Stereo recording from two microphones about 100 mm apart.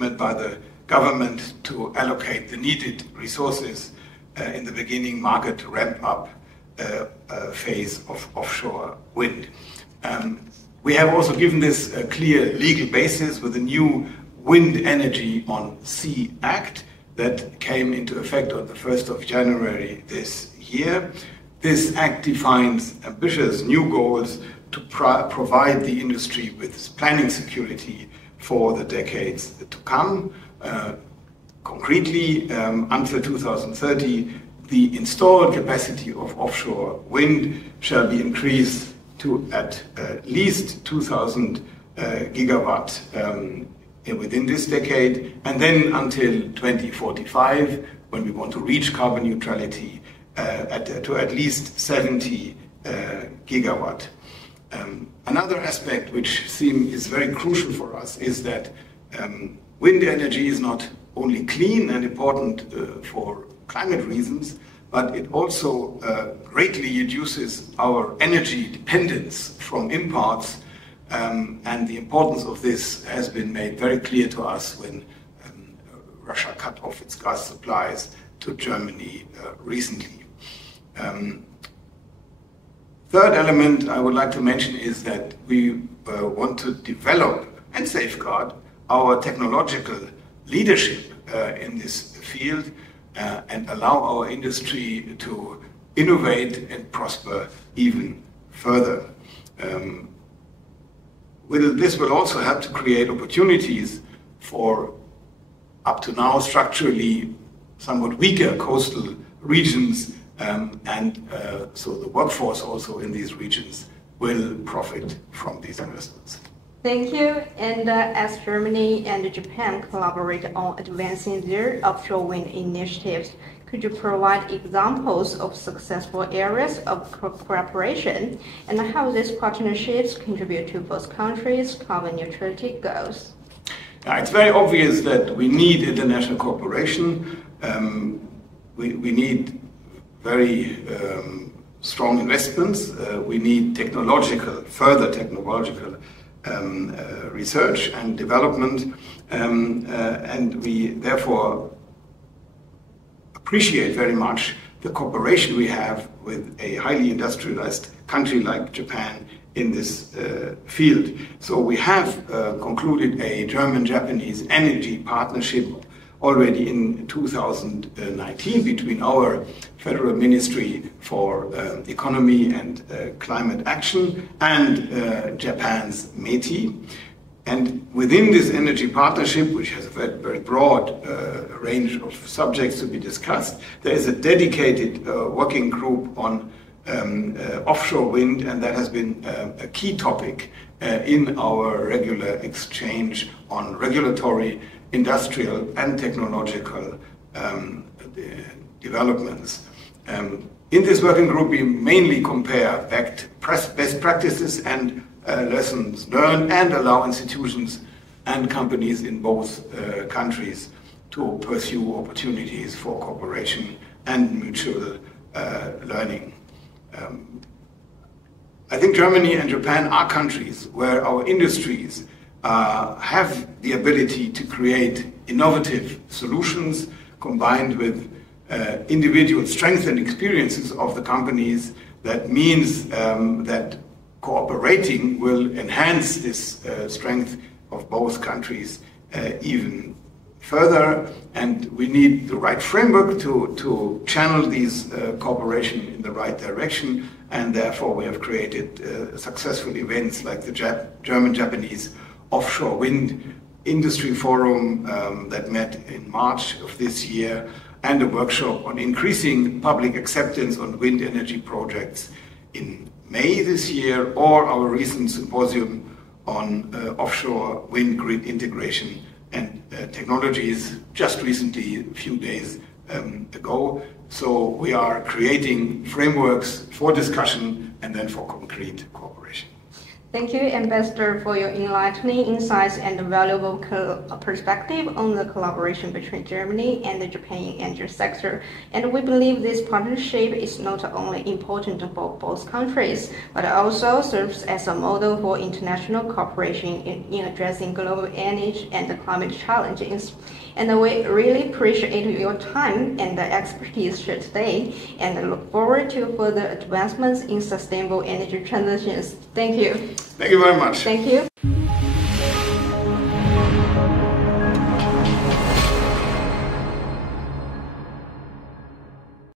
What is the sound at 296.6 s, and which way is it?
A woman's voice, 25° right (ahead or behind).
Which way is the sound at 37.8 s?
5° left (ahead or behind).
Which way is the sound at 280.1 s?
25° right (ahead or behind).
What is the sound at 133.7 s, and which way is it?
A man's voice, 5° left (ahead or behind).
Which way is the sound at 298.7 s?
25° right (ahead or behind).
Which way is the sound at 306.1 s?
25° right (ahead or behind).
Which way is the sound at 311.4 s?
15° right (ahead or behind).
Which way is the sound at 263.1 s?
5° left (ahead or behind).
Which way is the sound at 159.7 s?
5° left (ahead or behind).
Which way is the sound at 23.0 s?
5° left (ahead or behind).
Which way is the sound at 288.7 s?
70° right (ahead or behind).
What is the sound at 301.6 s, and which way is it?
Speech, 35° right (ahead or behind).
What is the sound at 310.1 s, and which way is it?
Speech, 5° left (ahead or behind).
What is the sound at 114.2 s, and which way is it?
A man's voice, 5° left (ahead or behind).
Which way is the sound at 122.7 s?
70° right (ahead or behind).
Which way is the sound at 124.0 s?
30° right (ahead or behind).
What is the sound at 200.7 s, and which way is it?
A man's voice, 10° left (ahead or behind).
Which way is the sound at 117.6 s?
25° right (ahead or behind).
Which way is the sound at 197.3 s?
5° left (ahead or behind).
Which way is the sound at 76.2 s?
5° left (ahead or behind).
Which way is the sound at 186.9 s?
5° left (ahead or behind).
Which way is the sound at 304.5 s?
75° right (ahead or behind).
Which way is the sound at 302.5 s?
25° right (ahead or behind).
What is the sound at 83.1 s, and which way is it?
A man's voice, 5° left (ahead or behind).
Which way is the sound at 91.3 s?
5° left (ahead or behind).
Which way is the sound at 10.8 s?
5° left (ahead or behind).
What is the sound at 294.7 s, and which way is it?
Speech, 20° right (ahead or behind).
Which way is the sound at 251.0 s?
5° left (ahead or behind).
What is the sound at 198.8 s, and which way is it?
A man's voice, 5° left (ahead or behind).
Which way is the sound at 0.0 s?
5° left (ahead or behind).